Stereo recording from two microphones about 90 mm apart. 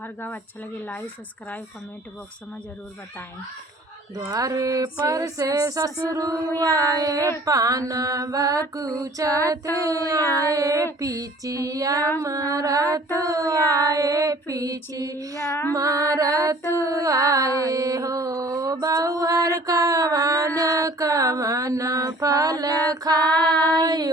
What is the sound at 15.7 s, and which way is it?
Music, 40° right (ahead or behind).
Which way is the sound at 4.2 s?
40° right (ahead or behind).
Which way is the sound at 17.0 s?
40° right (ahead or behind).